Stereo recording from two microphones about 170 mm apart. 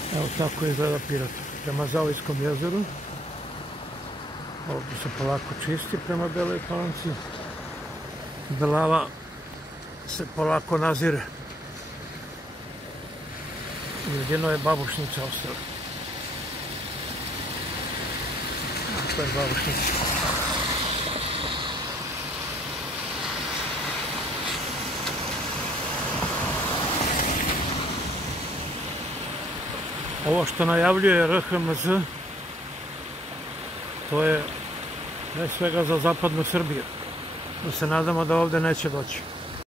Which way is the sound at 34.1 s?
10° right (ahead or behind).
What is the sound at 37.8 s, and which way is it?
Speech, 5° left (ahead or behind).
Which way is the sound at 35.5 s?
15° right (ahead or behind).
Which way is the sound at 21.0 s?
35° right (ahead or behind).